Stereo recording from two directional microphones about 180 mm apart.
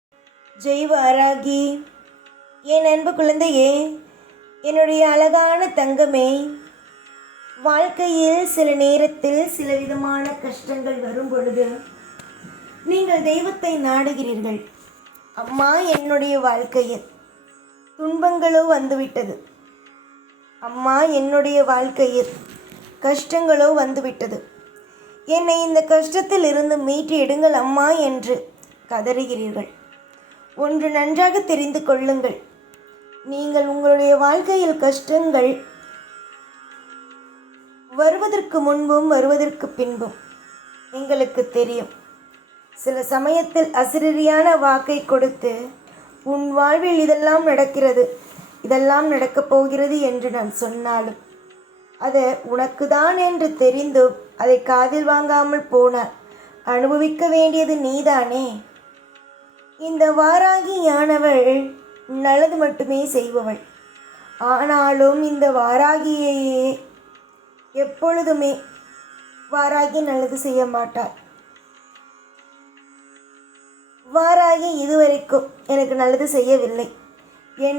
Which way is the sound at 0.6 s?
35° right (ahead or behind).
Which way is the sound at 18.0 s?
15° right (ahead or behind).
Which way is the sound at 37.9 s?
20° right (ahead or behind).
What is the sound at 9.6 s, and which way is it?
A woman's voice, 50° right (ahead or behind).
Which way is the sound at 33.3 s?
20° right (ahead or behind).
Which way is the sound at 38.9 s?
20° right (ahead or behind).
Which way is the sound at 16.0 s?
20° right (ahead or behind).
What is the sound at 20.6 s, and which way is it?
Speech, 15° right (ahead or behind).